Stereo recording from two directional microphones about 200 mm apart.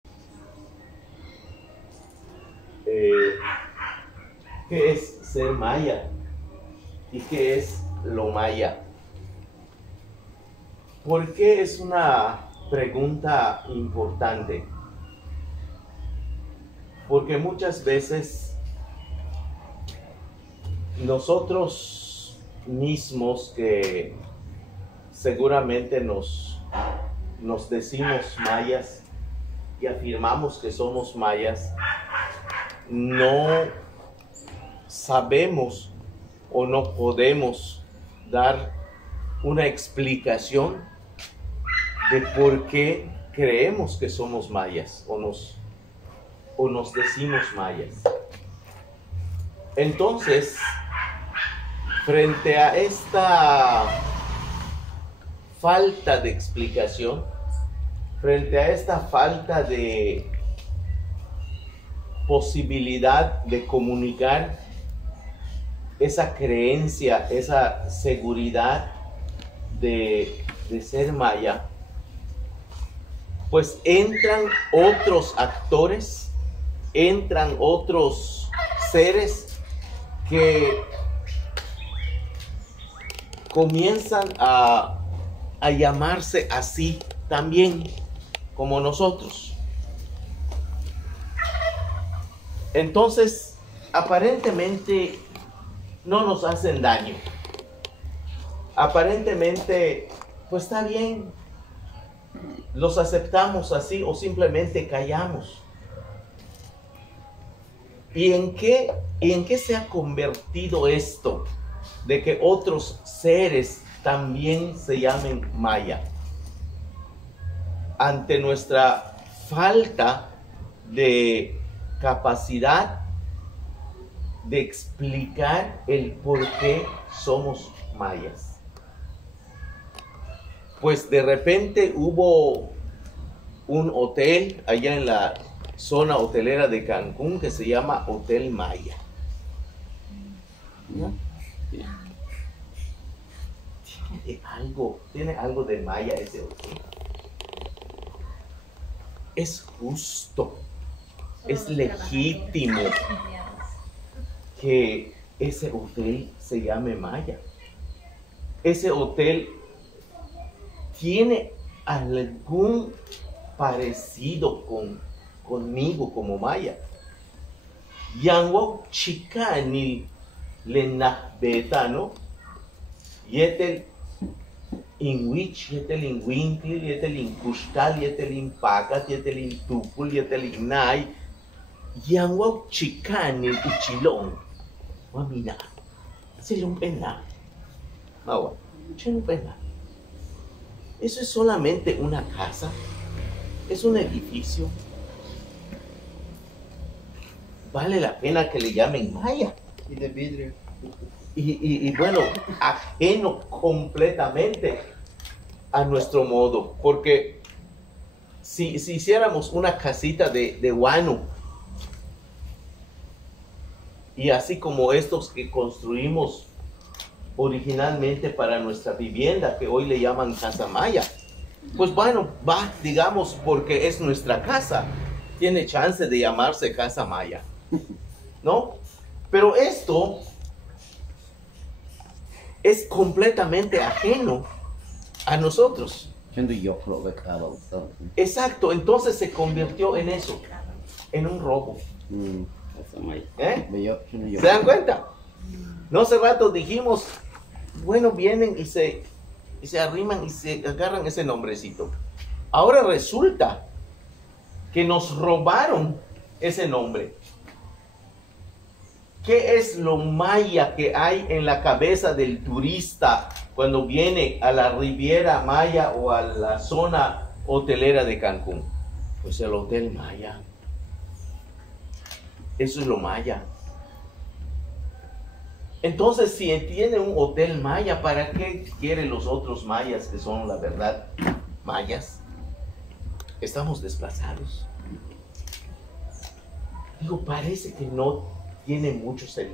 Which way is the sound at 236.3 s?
55° right (ahead or behind).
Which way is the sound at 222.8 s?
5° right (ahead or behind).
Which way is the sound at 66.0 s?
Centre (ahead or behind).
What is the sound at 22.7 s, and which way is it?
Speech, 5° right (ahead or behind).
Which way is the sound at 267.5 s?
5° left (ahead or behind).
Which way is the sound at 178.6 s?
Centre (ahead or behind).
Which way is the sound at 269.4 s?
10° left (ahead or behind).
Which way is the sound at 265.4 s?
5° right (ahead or behind).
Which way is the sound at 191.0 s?
5° left (ahead or behind).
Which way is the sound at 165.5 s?
10° right (ahead or behind).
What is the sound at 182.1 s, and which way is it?
Turkey, 5° left (ahead or behind).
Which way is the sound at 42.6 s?
10° right (ahead or behind).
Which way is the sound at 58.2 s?
5° right (ahead or behind).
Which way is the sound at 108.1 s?
Centre (ahead or behind).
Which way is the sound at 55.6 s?
10° right (ahead or behind).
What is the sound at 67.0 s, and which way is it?
Speech, 5° right (ahead or behind).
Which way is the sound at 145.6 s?
10° right (ahead or behind).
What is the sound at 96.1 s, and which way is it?
A man's voice, 5° right (ahead or behind).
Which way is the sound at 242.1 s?
55° right (ahead or behind).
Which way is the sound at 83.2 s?
30° left (ahead or behind).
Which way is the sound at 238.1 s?
5° left (ahead or behind).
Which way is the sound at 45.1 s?
10° right (ahead or behind).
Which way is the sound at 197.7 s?
5° left (ahead or behind).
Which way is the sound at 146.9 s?
5° right (ahead or behind).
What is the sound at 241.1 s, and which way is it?
Speech, 10° right (ahead or behind).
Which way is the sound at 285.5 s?
20° left (ahead or behind).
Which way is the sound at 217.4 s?
5° left (ahead or behind).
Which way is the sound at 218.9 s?
Centre (ahead or behind).